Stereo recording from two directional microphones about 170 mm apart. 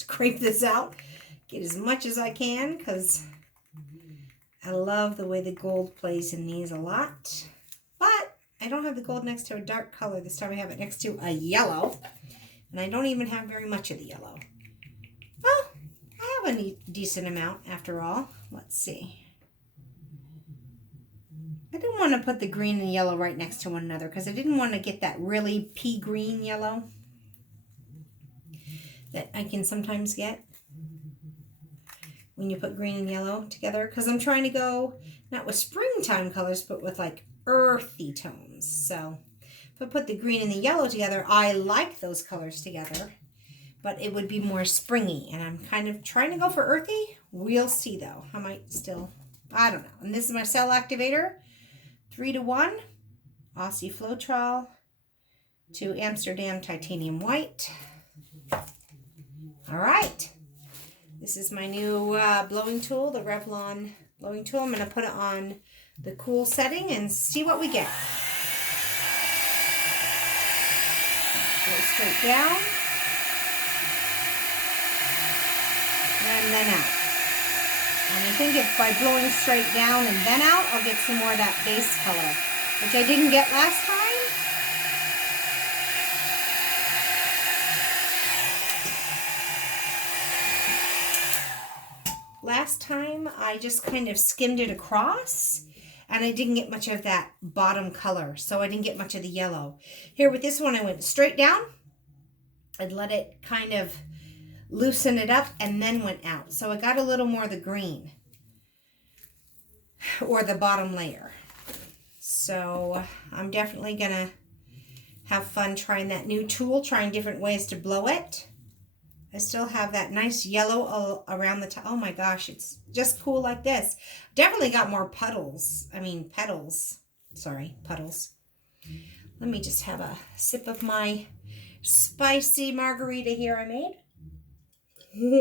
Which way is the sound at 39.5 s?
45° left (ahead or behind).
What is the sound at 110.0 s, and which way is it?
A woman's voice, 50° left (ahead or behind).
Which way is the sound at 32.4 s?
40° left (ahead or behind).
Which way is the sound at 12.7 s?
40° left (ahead or behind).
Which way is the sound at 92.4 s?
50° left (ahead or behind).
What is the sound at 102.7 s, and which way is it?
A woman's voice, 45° left (ahead or behind).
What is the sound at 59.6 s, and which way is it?
Speech, 40° left (ahead or behind).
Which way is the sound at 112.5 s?
45° left (ahead or behind).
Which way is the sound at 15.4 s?
45° left (ahead or behind).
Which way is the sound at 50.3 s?
45° left (ahead or behind).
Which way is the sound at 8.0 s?
45° left (ahead or behind).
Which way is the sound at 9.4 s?
40° left (ahead or behind).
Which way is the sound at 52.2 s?
40° left (ahead or behind).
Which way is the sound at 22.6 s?
40° left (ahead or behind).